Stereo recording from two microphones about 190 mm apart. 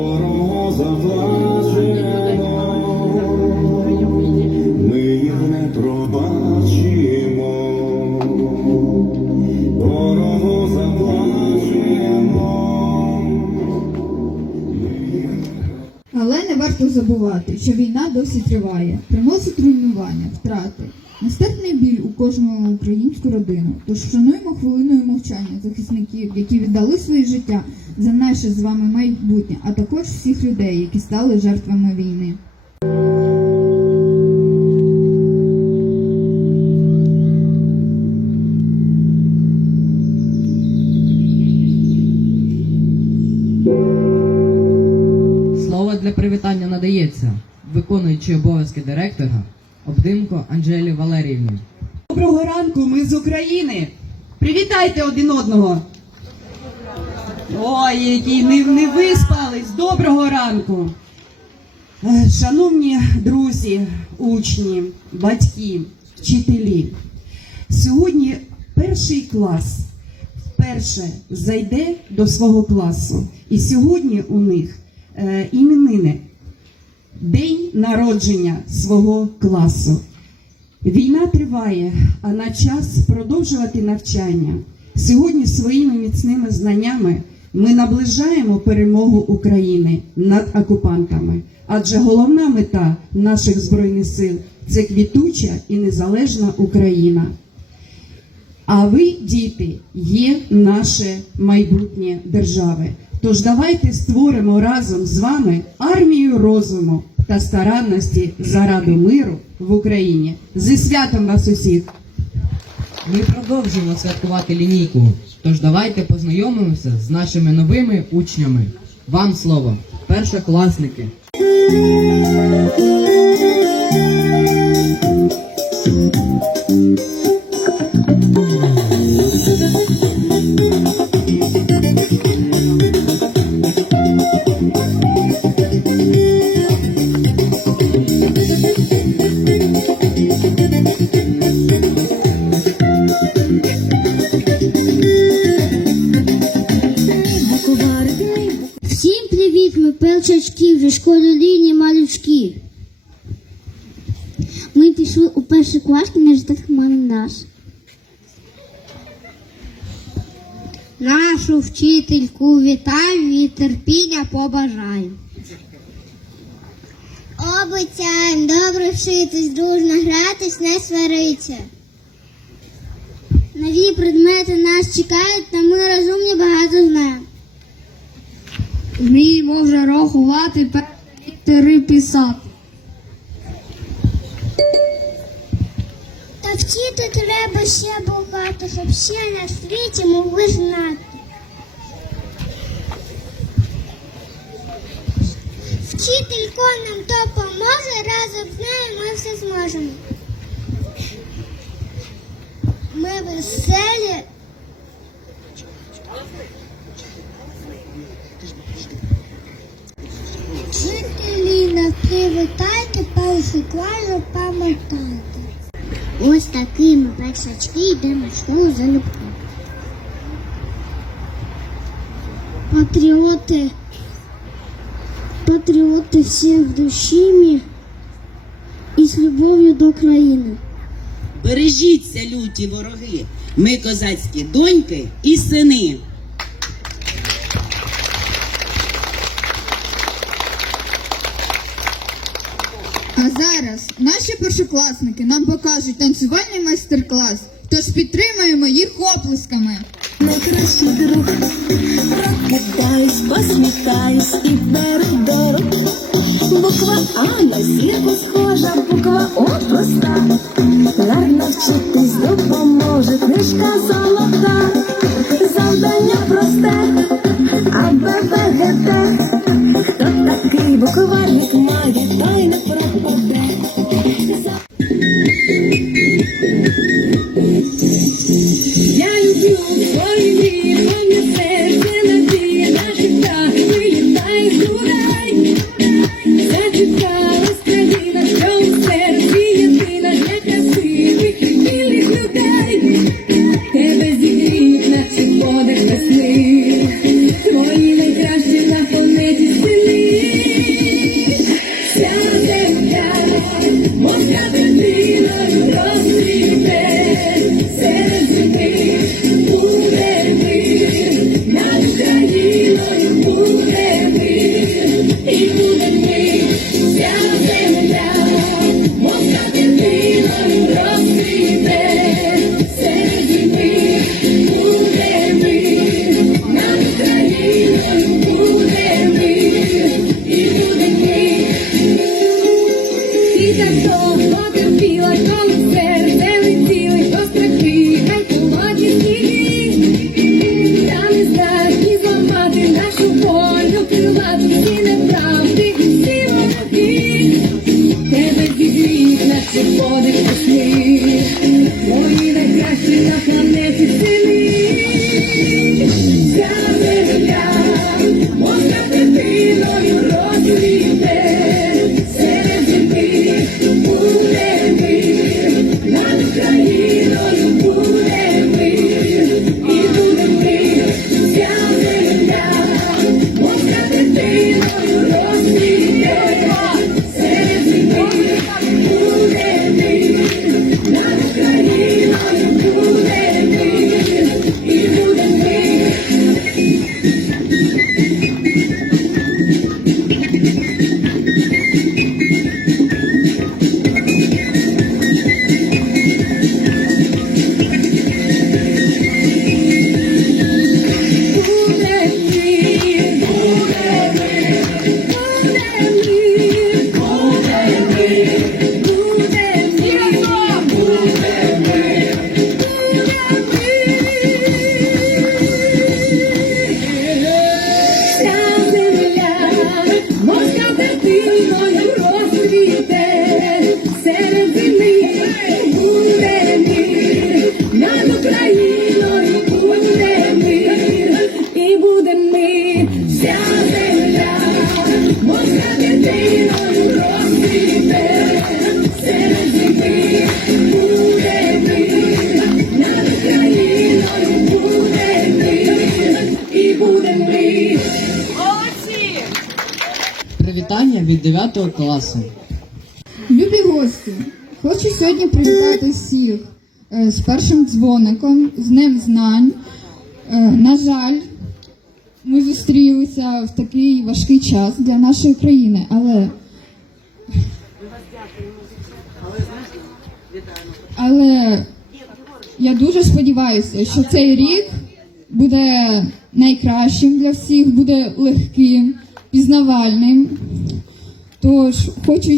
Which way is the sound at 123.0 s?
15° left (ahead or behind).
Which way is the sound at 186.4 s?
40° left (ahead or behind).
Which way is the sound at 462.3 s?
25° right (ahead or behind).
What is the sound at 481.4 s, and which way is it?
Speech, 30° right (ahead or behind).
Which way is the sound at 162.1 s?
20° left (ahead or behind).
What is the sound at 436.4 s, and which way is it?
Music, 55° right (ahead or behind).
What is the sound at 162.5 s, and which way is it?
Child singing, 40° left (ahead or behind).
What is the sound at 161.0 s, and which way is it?
Child singing, 40° left (ahead or behind).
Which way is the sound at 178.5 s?
Centre (ahead or behind).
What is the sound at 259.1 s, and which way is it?
Music, 10° left (ahead or behind).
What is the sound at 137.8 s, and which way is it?
Music, 50° left (ahead or behind).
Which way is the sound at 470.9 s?
30° right (ahead or behind).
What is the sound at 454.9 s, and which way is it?
Speech, 25° right (ahead or behind).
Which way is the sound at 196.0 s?
40° left (ahead or behind).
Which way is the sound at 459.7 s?
25° right (ahead or behind).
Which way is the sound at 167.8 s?
40° left (ahead or behind).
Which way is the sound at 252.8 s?
35° left (ahead or behind).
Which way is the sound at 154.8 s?
40° left (ahead or behind).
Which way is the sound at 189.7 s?
40° left (ahead or behind).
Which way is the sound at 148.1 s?
40° left (ahead or behind).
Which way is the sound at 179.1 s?
40° left (ahead or behind).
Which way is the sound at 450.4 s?
25° left (ahead or behind).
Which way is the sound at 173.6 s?
40° left (ahead or behind).